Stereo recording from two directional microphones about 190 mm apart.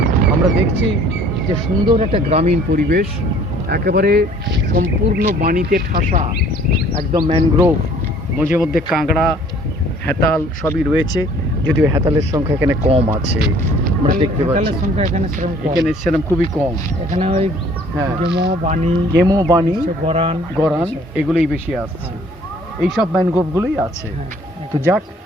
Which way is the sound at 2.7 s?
55° right (ahead or behind).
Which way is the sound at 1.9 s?
30° right (ahead or behind).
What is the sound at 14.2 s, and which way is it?
Speech, 30° right (ahead or behind).